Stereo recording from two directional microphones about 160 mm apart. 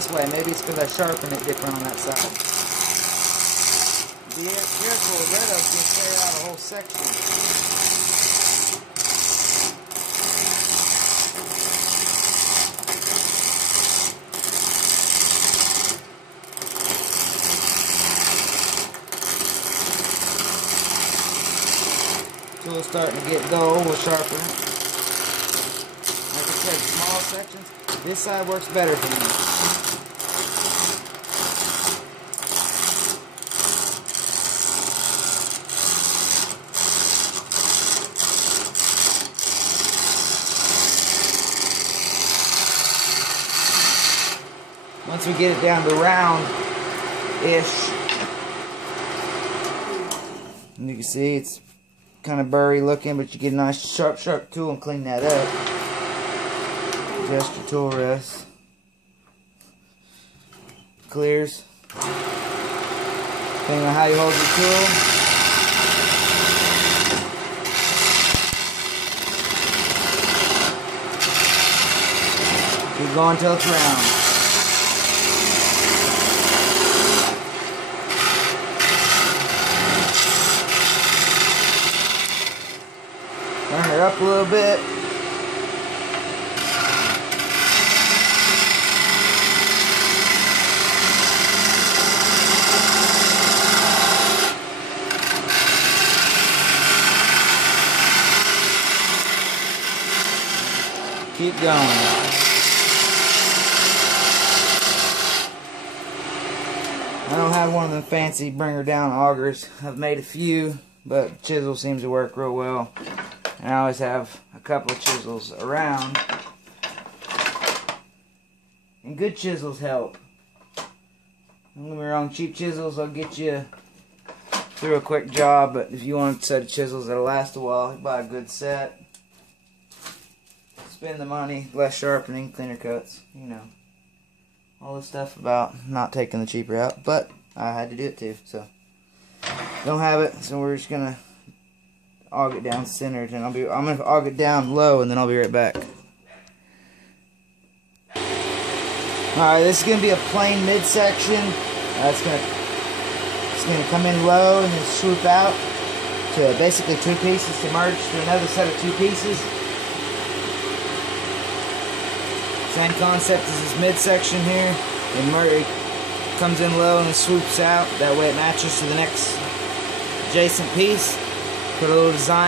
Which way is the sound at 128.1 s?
20° right (ahead or behind).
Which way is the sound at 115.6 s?
15° left (ahead or behind).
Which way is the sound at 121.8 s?
25° left (ahead or behind).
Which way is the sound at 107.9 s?
35° right (ahead or behind).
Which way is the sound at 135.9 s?
20° right (ahead or behind).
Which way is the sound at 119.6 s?
10° left (ahead or behind).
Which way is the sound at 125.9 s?
30° right (ahead or behind).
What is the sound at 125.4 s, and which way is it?
Speech, 10° right (ahead or behind).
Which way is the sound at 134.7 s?
10° left (ahead or behind).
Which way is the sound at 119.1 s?
20° left (ahead or behind).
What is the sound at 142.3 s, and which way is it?
Speech, 15° right (ahead or behind).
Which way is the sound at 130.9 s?
30° right (ahead or behind).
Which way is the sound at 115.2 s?
5° left (ahead or behind).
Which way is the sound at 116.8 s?
45° left (ahead or behind).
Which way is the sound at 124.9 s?
Centre (ahead or behind).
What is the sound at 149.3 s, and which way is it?
Speech, 30° right (ahead or behind).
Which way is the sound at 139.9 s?
15° right (ahead or behind).